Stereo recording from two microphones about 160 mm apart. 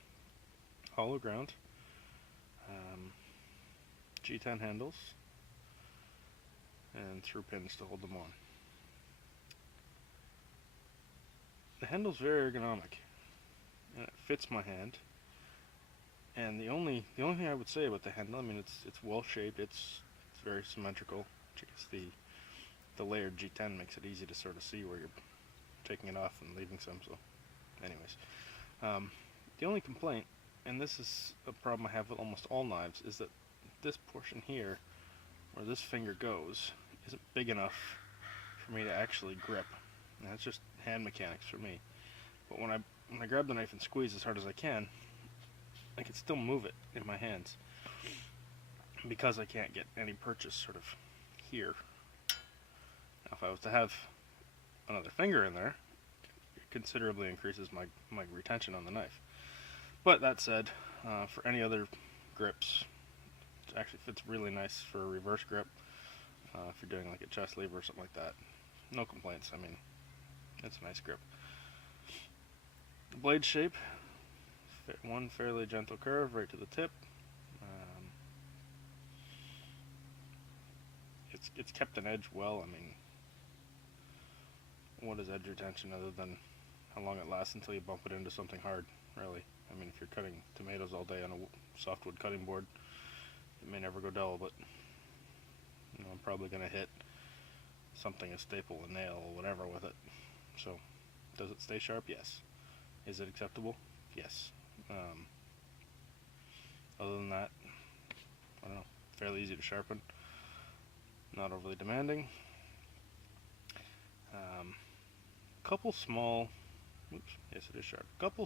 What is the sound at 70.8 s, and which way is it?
Speech, 45° right (ahead or behind).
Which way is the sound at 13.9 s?
40° right (ahead or behind).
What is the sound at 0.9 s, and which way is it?
Speech, 45° right (ahead or behind).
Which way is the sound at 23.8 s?
45° right (ahead or behind).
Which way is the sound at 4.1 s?
45° right (ahead or behind).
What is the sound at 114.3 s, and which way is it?
Speech, 40° right (ahead or behind).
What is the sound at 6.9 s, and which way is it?
Speech, 40° right (ahead or behind).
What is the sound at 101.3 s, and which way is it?
Speech, 45° right (ahead or behind).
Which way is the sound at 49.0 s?
45° right (ahead or behind).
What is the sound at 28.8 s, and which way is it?
Speech, 45° right (ahead or behind).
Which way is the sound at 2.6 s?
40° right (ahead or behind).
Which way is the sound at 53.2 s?
40° right (ahead or behind).